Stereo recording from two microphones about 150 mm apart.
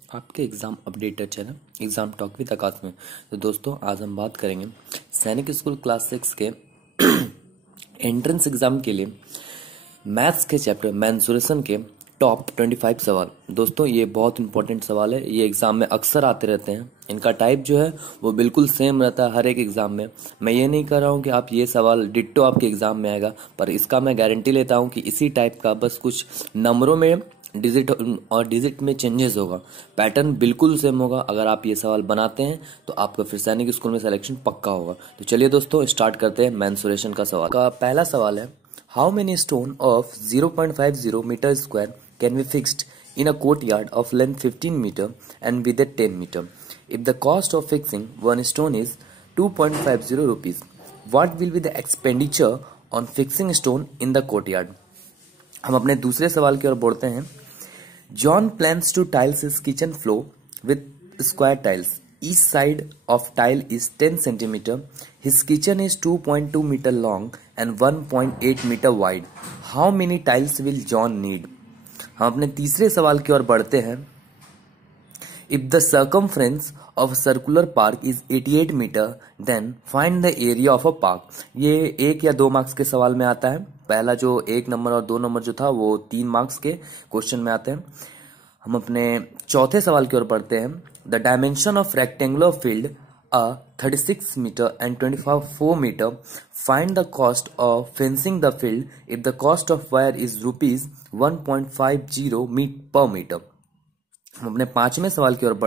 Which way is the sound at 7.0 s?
25° right (ahead or behind).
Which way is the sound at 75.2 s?
25° right (ahead or behind).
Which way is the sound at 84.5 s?
20° right (ahead or behind).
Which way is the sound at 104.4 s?
25° right (ahead or behind).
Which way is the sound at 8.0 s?
35° right (ahead or behind).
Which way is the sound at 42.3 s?
30° right (ahead or behind).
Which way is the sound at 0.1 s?
40° right (ahead or behind).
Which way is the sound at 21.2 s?
45° right (ahead or behind).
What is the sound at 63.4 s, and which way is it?
Speech, 25° right (ahead or behind).